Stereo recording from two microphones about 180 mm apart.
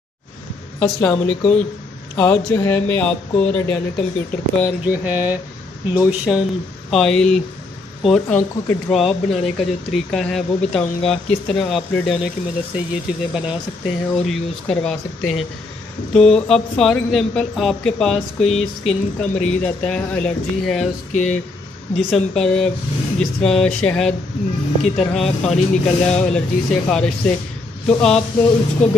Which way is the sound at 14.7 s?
5° left (ahead or behind).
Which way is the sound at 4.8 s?
10° right (ahead or behind).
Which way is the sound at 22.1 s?
Centre (ahead or behind).